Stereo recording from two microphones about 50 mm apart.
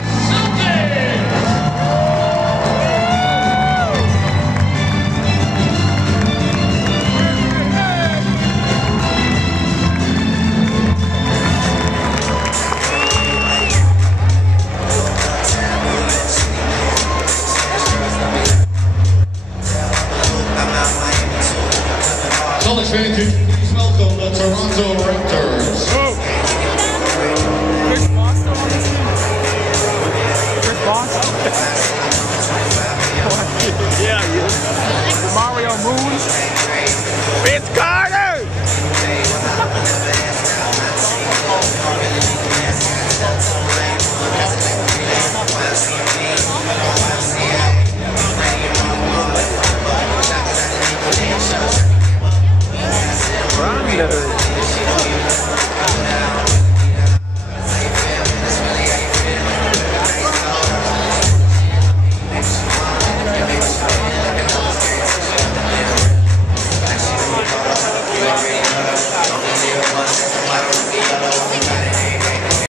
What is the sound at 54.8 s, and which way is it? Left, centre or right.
Music, centre.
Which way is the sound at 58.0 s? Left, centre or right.
Centre.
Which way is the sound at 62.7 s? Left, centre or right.
Centre.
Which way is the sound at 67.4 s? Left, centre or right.
Centre.